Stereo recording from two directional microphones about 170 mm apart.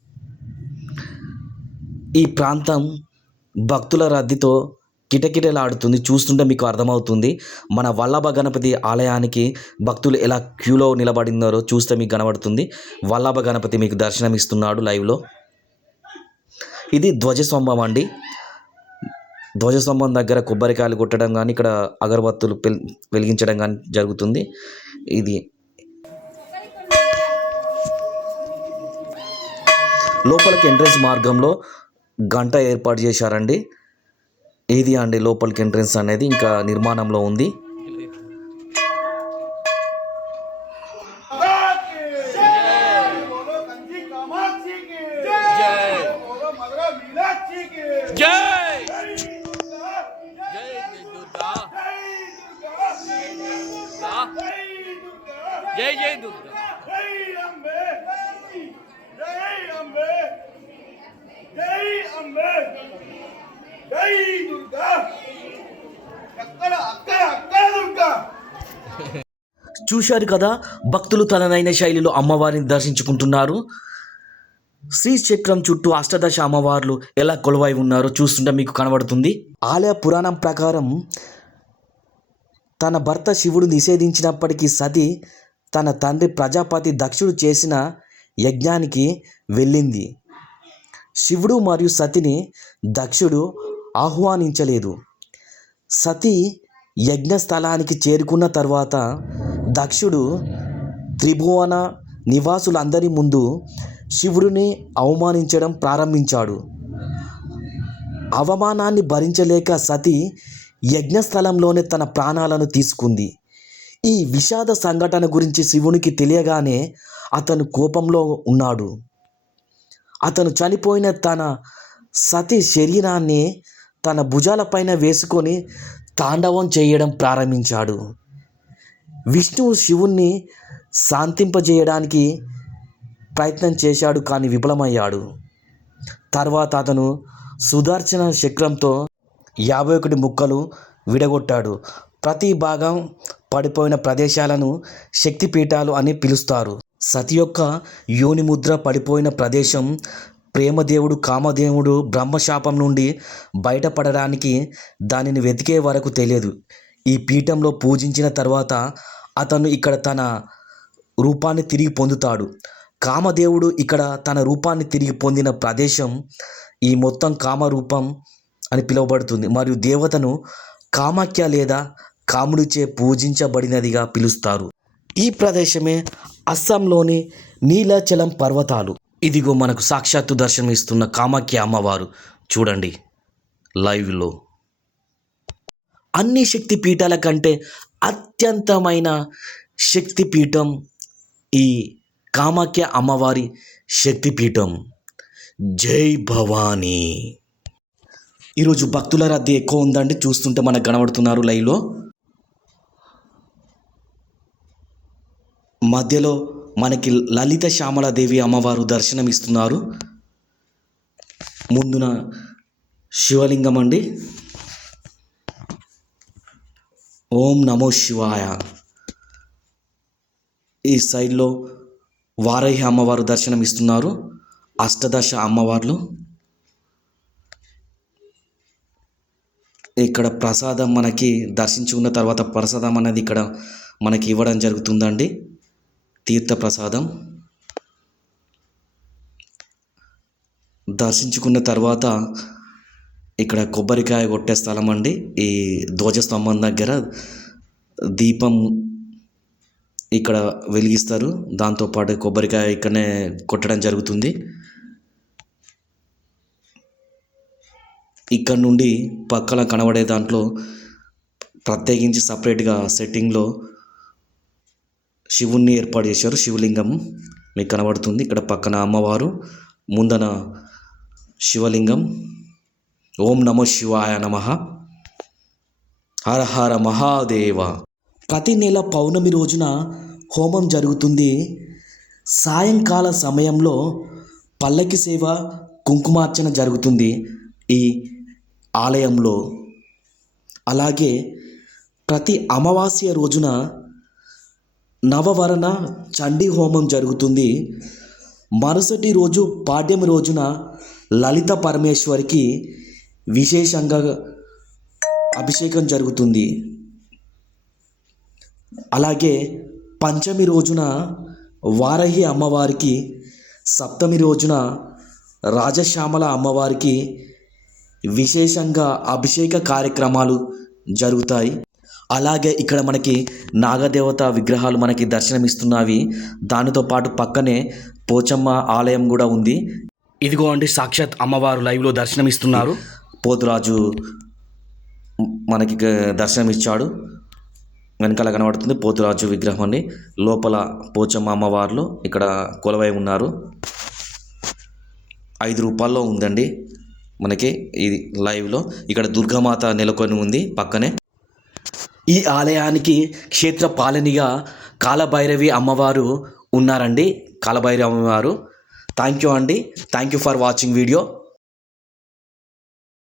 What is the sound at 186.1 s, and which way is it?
Speech, centre (ahead or behind).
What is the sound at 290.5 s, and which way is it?
A man's voice, 15° left (ahead or behind).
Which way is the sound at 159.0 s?
20° left (ahead or behind).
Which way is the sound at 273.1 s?
Centre (ahead or behind).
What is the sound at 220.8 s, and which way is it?
A man's voice, 5° left (ahead or behind).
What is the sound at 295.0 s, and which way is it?
A man's voice, 20° left (ahead or behind).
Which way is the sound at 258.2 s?
Centre (ahead or behind).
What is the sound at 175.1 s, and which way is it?
Speech, centre (ahead or behind).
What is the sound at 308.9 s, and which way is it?
A man's voice, 10° left (ahead or behind).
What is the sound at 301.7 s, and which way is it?
A man's voice, 25° left (ahead or behind).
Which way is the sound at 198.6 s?
5° left (ahead or behind).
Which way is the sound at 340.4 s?
Centre (ahead or behind).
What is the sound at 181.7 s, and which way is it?
Speech, centre (ahead or behind).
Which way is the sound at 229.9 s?
5° left (ahead or behind).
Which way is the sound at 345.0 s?
5° left (ahead or behind).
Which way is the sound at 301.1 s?
15° left (ahead or behind).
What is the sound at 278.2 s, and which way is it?
A man's voice, 30° left (ahead or behind).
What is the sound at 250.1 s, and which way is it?
Speech, 5° left (ahead or behind).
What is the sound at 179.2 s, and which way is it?
Speech, centre (ahead or behind).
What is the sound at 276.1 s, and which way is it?
A man's voice, centre (ahead or behind).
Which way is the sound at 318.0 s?
15° left (ahead or behind).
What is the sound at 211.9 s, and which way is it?
A man's voice, 5° left (ahead or behind).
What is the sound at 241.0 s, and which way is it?
A man's voice, centre (ahead or behind).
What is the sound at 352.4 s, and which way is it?
Speech, centre (ahead or behind).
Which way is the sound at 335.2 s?
Centre (ahead or behind).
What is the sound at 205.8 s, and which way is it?
A man's voice, centre (ahead or behind).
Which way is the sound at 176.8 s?
15° right (ahead or behind).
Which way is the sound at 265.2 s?
5° left (ahead or behind).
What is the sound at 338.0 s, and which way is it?
A man's voice, centre (ahead or behind).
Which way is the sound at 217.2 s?
Centre (ahead or behind).